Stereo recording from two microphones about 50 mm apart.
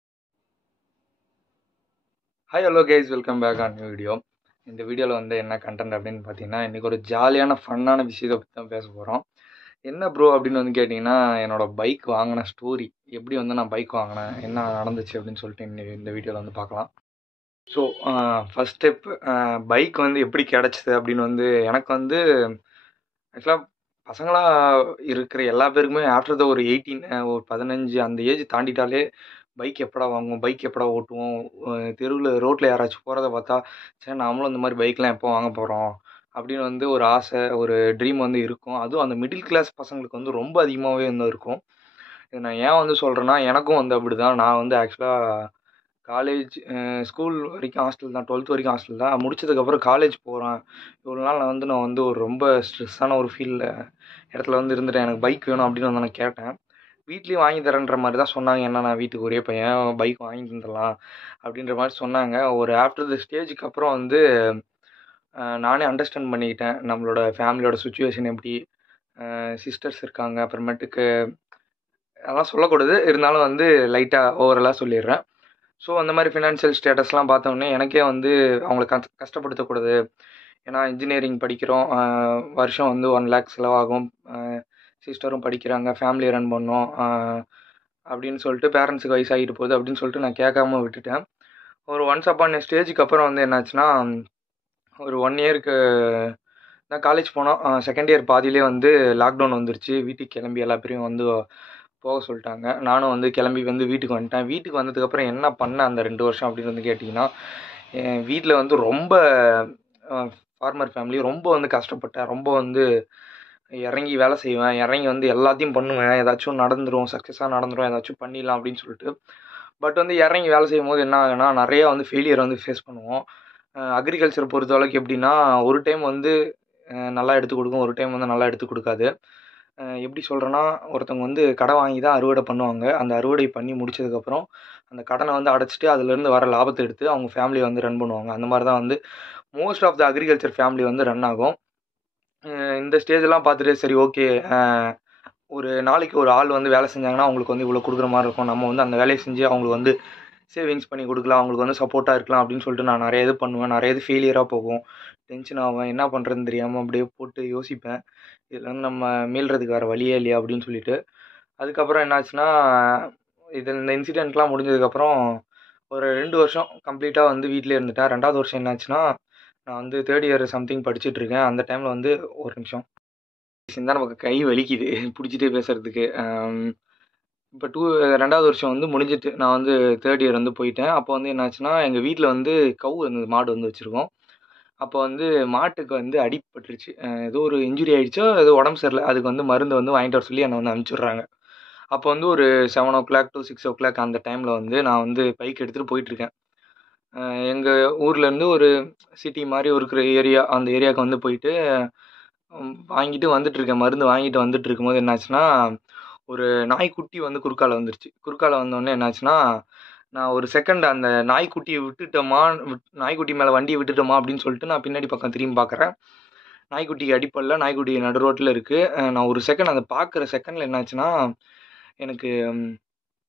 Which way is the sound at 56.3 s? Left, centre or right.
Centre.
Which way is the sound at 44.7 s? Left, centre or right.
Right.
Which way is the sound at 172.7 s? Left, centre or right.
Centre.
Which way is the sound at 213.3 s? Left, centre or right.
Centre.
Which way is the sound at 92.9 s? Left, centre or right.
Centre.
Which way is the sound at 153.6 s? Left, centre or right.
Centre.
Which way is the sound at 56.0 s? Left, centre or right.
Right.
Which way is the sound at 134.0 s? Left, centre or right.
Centre.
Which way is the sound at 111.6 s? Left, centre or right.
Centre.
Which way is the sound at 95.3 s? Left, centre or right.
Centre.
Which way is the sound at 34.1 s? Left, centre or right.
Centre.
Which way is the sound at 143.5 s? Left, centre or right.
Centre.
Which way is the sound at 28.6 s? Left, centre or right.
Centre.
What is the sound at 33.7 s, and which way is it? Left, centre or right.
Speech, right.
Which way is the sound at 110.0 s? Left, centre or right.
Centre.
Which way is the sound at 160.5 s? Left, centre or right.
Right.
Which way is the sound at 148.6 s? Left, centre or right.
Right.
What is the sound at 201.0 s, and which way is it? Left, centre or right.
Speech, centre.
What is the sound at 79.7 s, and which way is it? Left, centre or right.
A man's voice, right.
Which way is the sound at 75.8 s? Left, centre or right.
Right.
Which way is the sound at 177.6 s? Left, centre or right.
Centre.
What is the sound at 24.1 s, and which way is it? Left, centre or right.
Speech, centre.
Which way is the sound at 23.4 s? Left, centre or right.
Right.